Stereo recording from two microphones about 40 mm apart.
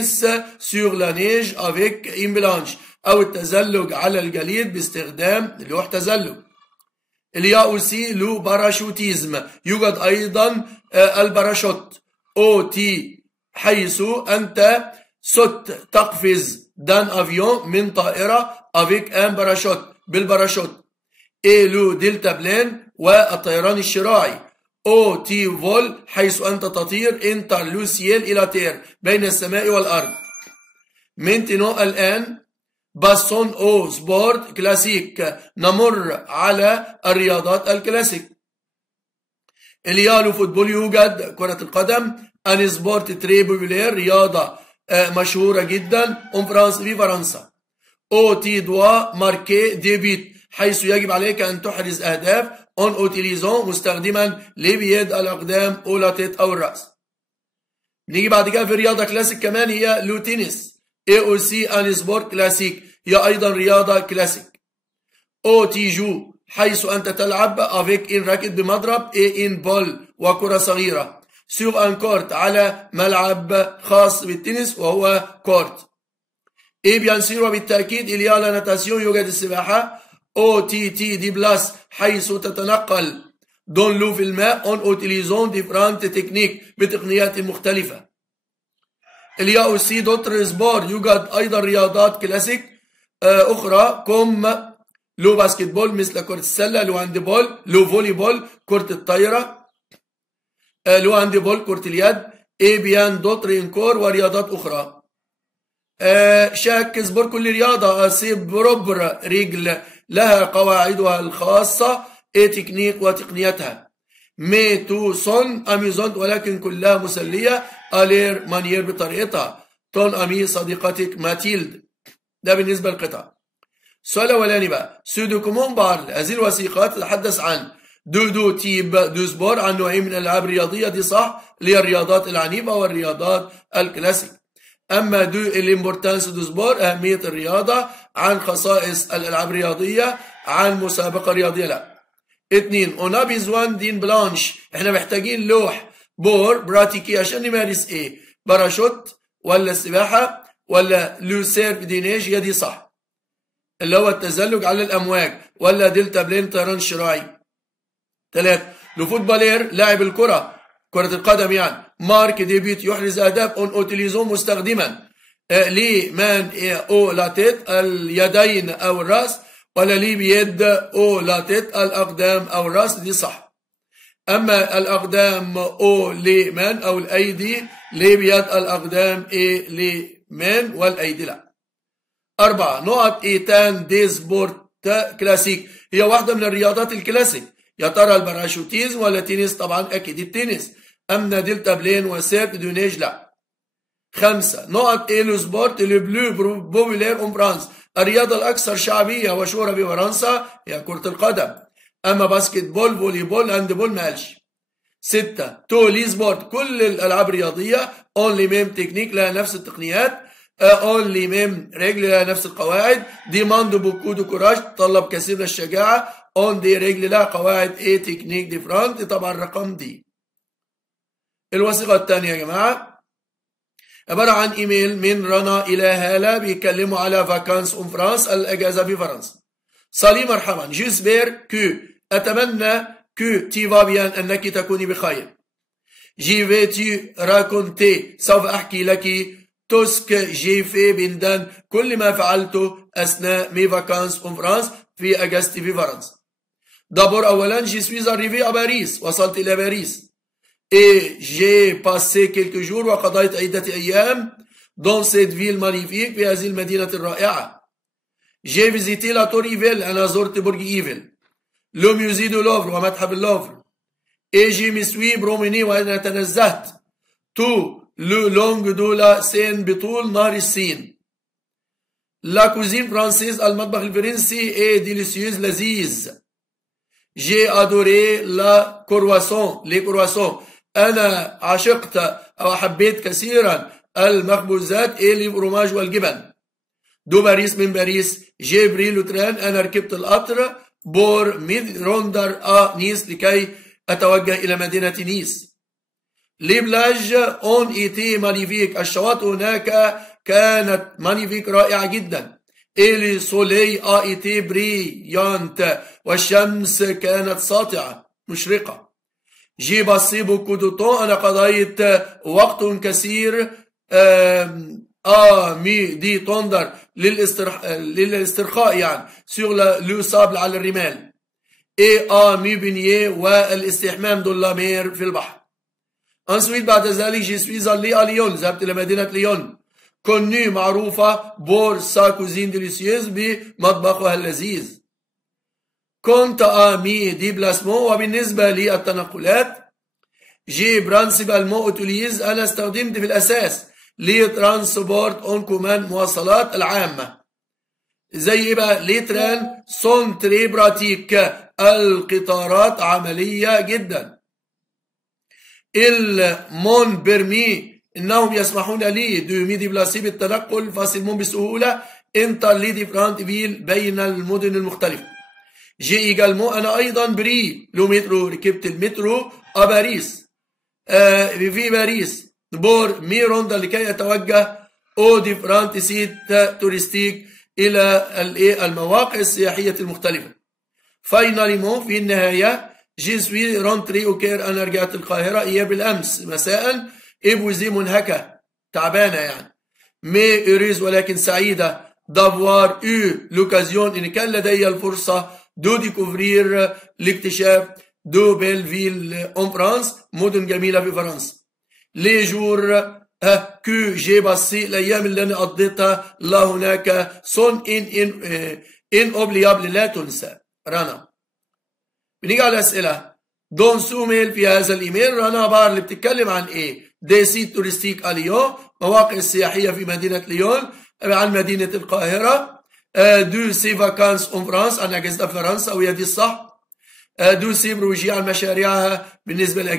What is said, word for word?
sur la neige avec une blanche أو التزلج على الجليد باستخدام لوح تزلج. Il y a aussi le parachutisme. يوجد أيضا الباراشوت. أوتي حيث أنت ست تقفز دان أفيون من طائرة avec un parachute بالباراشوت. Et le دلتا بلان والطيران الشراعي. أوتي فول حيث أنت تطير انتر لو سيل إلى تير بين السماء والأرض. Maintenant الآن باسون أو سبورت كلاسيك نمر على الرياضات الكلاسيك. اليالو فوتبول يوجد كرة القدم ان سبورت تري بوبولير رياضة مشهورة جدا ام فرانس في فرنسا. او تي دوا ماركي ديبيت حيث يجب عليك ان تحرز اهداف اون اوتيليزون مستخدما لبيد الاقدام او لاتيت او الراس. نيجي بعد كده في رياضة كلاسيك كمان هي لو تنس. اي او سي ان سبورت كلاسيك هي ايضا رياضة كلاسيك. او تي جو حيث أنت تلعب avec إن راكت بمضرب et إن بول وكرة صغيرة sur un court على ملعب خاص بالتنس وهو كورت. et bien sûr وبالتأكيد il y a la natation يوجد السباحة. أو تي تي دي بلاس حيث تتنقل دون لو في الماء en utilisant différentes techniques بتقنيات مختلفة. il y a aussi d'autres sports يوجد أيضا رياضات كلاسيك أخرى كم لو باسكت بول مثل كرة السلة، لو هاند بول، لو فولي بول، كرة الطايرة، لو هاند بول كرة اليد، اي بيان دوتر انكور ورياضات أخرى. شاك سبور كل رياضة سي بروبر رجل لها قواعدها الخاصة اي تكنيك وتقنياتها. مي تو سون اميزونت ولكن كلها مسلية الير مانير بطريقتها. تون امي صديقتك ماتيلد. ده بالنسبة للقطع. السؤال الأولاني بقى سو دوكومون بارل هذه الوثيقات تتحدث عن دو دو تيب دو سبور عن نوعين من الألعاب الرياضية دي صح اللي هي الرياضات العنيفة والرياضات الكلاسيك. أما دو الامبورتانس دو سبور أهمية الرياضة عن خصائص الألعاب الرياضية عن مسابقة رياضية لا. اتنين اون بيزوان دين بلانش احنا محتاجين لوح بور براتيكي عشان نمارس ايه باراشوت ولا السباحة ولا لو سيرف دي نيج هي دي صح اللي هو التزلج على الأمواج ولا دلتا بلين طيران شراعي. ثلاثة لو فوتبالير لاعب الكرة كرة القدم يعني مارك ديبيت يحرز أهداف اون اوتيليزون مستخدما آه لي مان او لاتيت اليدين أو الرأس ولا لي بيد او لاتيت الأقدام أو الرأس دي صح. أما الأقدام او لي مان أو الأيدي لي بيد الأقدام اي لي مان والأيدي لا. أربعة نقط إيتان دي سبورت كلاسيك هي واحدة من الرياضات الكلاسيك. يا ترى الباراشوتيزم ولا تنس؟ طبعا أكيد التنس. أما دلتا بلين وسيرك دو نيج لا. خمسة نقط إيلو سبورت لو بلو بوبولير أم فرانس الرياضة الأكثر شعبية وشهرة في فرنسا هي كرة القدم. أما باسكت بول فولي بول هاند بول ما قالش. ستة تو لي سبورت كل الألعاب الرياضية أون لي ميم تكنيك لها نفس التقنيات اون لي ميم رجل لها نفس القواعد. ديماندو بوكو دو كوراج تطلب كثير من الشجاعة. اون دي رجل لها قواعد اي تكنيك ديفرانت طبعا رقم دي. الوثيقة الثانية يا جماعة عبارة عن إيميل من رنا إلى هالة بيتكلموا على فاكانس أم فرانس، الأجازة في فرنسا. صالي مرحبا، جيسبير كو أتمنى كو تي فا بيان أنك تكوني بخير. جي في تي راكونتي سوف أحكي لك توسك جي في بندان كل ما فعلته أثناء مي فاكانس أم فرانس في أجازتي في فرنسا. دابور أولا جي سويز أريفي à باريس، وصلت إلى باريس. Et j'ai passé quelques jours وقضيت عدة أيام dans cette ville magnifique في هذه المدينة الرائعة. J'ai visité la tour Eiffel، أنا زرت برج إيفل. Le musée de Louvre ومتحف اللوفر. Et je me suis promené وأنا تنزهت tout le long de la Seine بطول نهر السين. La cuisine française المطبخ الفرنسي est délicieuse لذيذ. J'ai adoré la croissant les croissants. أنا عشقت أو حبيت كثيرا المخبوزات اللي فروماج والجبن. دو باريس من باريس جي بري لو تران، أنا ركبت القطر بور ميد روندر أ نيس لكي أتوجه إلى مدينة نيس. لي بلاج أون إيتي مانيفيك، الشواطئ هناك كانت مانيفيك رائعة جدا. إلي سولي أ إيتي بريانت، والشمس كانت ساطعة مشرقة. جي باسي بوكو دو طون، أنا قضيت وقت كثير آ مي دي توندر للاسترخاء يعني سور لو سابل على الرمال. اي آ مي بنيه والاستحمام دو لامير في البحر. انسويت بعد ذلك جي سويز لي ليون، ذهبت إلى مدينة ليون. كوني معروفة بور سا كوزين ديليسيوز بمطبخها اللذيذ. كنت آمي دي بلاسمون، وبالنسبة للتنقلات جي برانسيبالمون أوتوليز، أنا استخدمت في الأساس لي ترانسبورت أون كومان، مواصلات العامة. زي بقى لي تران سون تري براتيك، القطارات عملية جدا. المون بيرمي، إنهم يسمحون لي دو مي دي بلاسي بالتنقل فاسلمون بسهولة انتر لي ديفرانت فيل بين المدن المختلفة. جي إيجالمون، أنا أيضا بري لو مترو، ركبت المترو أ باريس آه في باريس بور ميروندا لكي أتوجه أو ديفرانت سيت تورستيك إلى المواقع السياحية المختلفة. فايناليمون في النهاية جي سوي رونتري أوكير، أنا رجعت القاهرة إياه بالأمس مساء. إبوزي منهكة تعبانة يعني. مي إوريز ولكن سعيدة دافوار أو لوكازيون، إن كان لدي الفرصة دو ديكوفرير لاكتشاف دو بيل فيل أون فرانس، مدن جميلة في فرنسا. لي جور كو جي باسي، الأيام اللي أنا قضيتها لا هناك سون إن إن إن أوبليابل، لا تنسى. رنا بنيجي على الأسئلة. دون سوميل في هذا الإيميل رنا بار اللي بتتكلم عن إيه؟ دي سيت تورستيك ليون، مواقع السياحية في مدينة ليون، عن مدينة القاهرة. دو سي فاكانس أون فرانس، أنا أجازة فرنسا وهي دي الصح. دو سي بروجي عن مشاريعها بالنسبة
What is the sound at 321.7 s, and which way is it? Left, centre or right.
Speech, centre.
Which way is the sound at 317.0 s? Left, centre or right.
Centre.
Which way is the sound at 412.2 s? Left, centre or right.
Centre.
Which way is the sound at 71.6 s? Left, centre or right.
Centre.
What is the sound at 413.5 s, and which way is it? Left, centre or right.
A man's voice, centre.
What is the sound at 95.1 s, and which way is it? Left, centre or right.
Speech, centre.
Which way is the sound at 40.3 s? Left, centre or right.
Centre.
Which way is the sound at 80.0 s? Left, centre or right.
Centre.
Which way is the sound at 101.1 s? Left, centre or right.
Centre.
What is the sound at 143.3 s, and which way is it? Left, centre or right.
A man's voice, centre.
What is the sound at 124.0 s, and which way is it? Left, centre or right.
A man's voice, centre.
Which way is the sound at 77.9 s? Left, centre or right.
Centre.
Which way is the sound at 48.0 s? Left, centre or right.
Centre.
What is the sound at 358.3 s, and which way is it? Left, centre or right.
A man's voice, centre.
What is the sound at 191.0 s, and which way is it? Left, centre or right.
A man's voice, centre.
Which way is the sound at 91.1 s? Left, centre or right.
Centre.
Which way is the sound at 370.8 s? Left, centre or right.
Centre.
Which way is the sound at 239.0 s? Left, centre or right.
Centre.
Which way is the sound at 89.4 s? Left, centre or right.
Centre.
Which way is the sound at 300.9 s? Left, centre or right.
Centre.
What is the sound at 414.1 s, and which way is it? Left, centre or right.
Mantra, centre.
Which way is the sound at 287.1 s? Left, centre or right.
Centre.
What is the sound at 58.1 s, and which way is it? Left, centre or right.
A man's voice, centre.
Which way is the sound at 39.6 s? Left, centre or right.
Centre.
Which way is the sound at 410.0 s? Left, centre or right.
Centre.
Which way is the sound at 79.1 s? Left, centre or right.
Centre.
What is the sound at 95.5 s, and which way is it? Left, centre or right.
A man's voice, centre.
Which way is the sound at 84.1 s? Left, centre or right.
Centre.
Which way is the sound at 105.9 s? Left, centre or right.
Centre.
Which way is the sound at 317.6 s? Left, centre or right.
Centre.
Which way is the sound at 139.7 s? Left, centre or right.
Centre.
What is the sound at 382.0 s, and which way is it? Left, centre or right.
A man's voice, centre.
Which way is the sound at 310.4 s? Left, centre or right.
Centre.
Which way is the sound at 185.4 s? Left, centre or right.
Centre.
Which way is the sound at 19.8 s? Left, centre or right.
Centre.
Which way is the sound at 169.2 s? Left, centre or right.
Centre.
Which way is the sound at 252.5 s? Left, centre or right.
Centre.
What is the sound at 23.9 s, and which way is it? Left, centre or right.
A man's voice, centre.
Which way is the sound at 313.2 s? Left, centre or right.
Centre.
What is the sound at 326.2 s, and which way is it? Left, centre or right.
Speech, centre.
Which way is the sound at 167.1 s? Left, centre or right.
Centre.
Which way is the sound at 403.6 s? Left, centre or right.
Centre.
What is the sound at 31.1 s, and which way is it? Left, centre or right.
A man's voice, centre.